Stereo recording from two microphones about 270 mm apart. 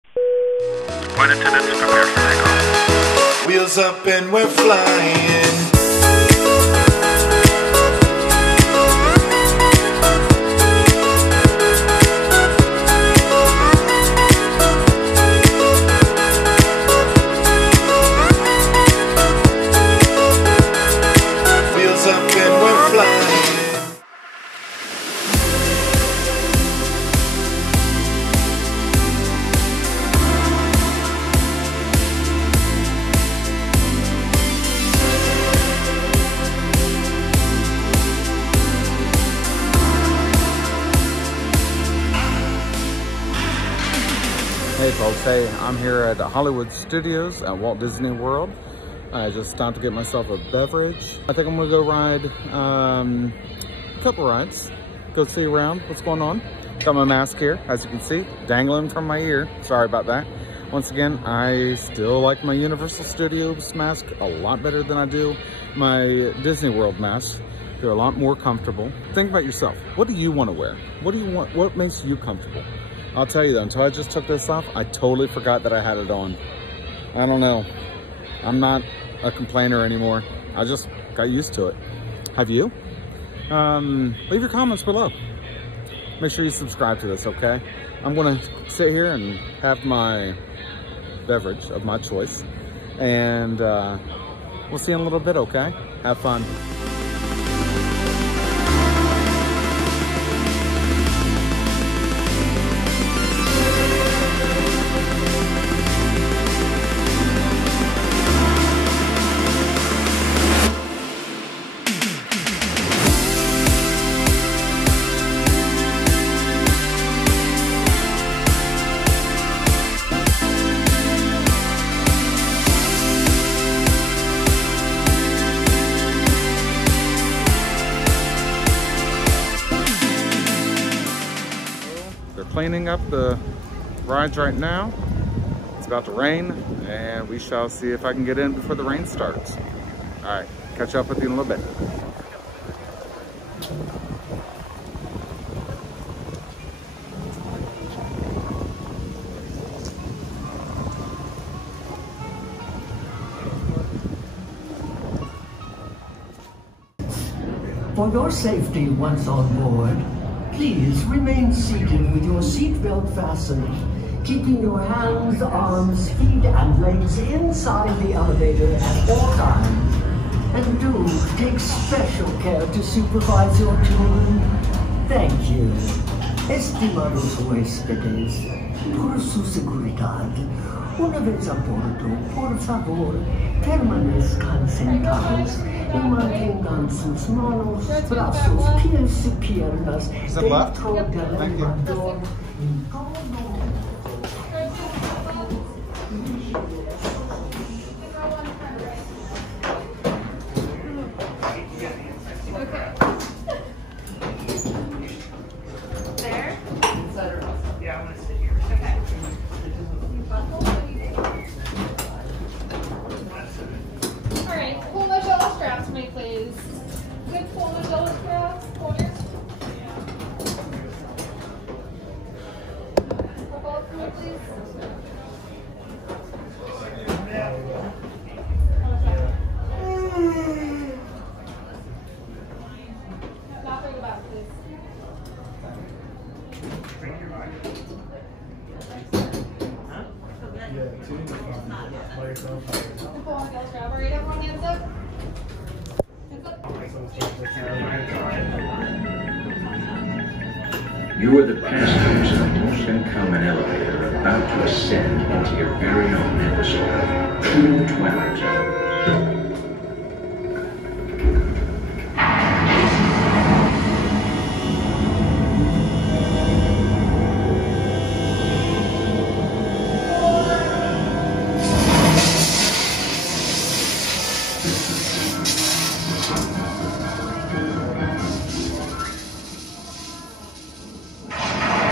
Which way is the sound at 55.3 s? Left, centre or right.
Centre.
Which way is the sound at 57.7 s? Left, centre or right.
Centre.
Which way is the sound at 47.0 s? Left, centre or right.
Centre.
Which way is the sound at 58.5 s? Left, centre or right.
Centre.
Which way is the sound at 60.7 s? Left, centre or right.
Centre.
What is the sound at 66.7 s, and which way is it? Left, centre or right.
Speech, left.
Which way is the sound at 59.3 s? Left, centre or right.
Centre.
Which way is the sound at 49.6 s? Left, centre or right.
Centre.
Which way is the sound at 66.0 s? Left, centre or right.
Centre.